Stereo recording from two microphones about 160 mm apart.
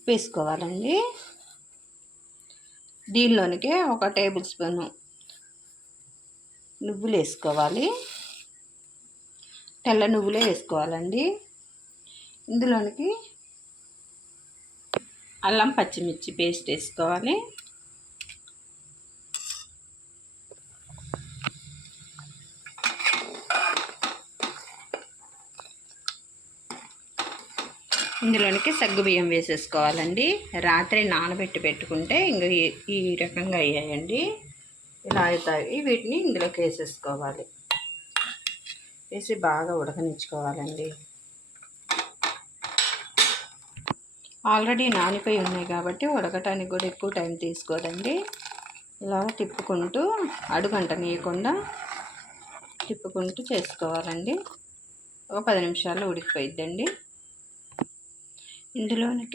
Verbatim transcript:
వేసుకోవాలండి. దీనిలోనికి ఒక table spoon నువ్వులు వేసుకోవాలి. తెల్ల నువ్వులే వేసుకోవాలండి. ఇందులోనికి అల్లం పచ్చిమిర్చి పేస్ట్ వేసుకోవాలి. ఇందులోనికి సగ్గుబియ్యం వేసేసుకోవాలండి. రాత్రి నానబెట్టి పెట్టుకుంటే ఇంక ఈ రకంగా అయ్యాయండి, ఇలా అవుతాయి. వీటిని ఇందులోకి వేసేసుకోవాలి. వేసి బాగా ఉడకనిచ్చుకోవాలండి. ఆల్రెడీ నానిపోయి ఉన్నాయి కాబట్టి ఉడకటానికి కూడా ఎక్కువ టైం తీసుకోదండి. ఇలా తిప్పుకుంటూ అడుగంటనీయకుండా తిప్పుకుంటూ చేసుకోవాలండి. ఒక పది నిమిషాల్లో ఉడికిపోయిద్దండి. ఇందులోనికి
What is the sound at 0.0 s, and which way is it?
Speech, centre (ahead or behind).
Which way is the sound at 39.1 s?
10° left (ahead or behind).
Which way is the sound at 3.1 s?
5° left (ahead or behind).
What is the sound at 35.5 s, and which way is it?
Speech, 15° left (ahead or behind).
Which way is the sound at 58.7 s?
5° left (ahead or behind).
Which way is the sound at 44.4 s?
10° left (ahead or behind).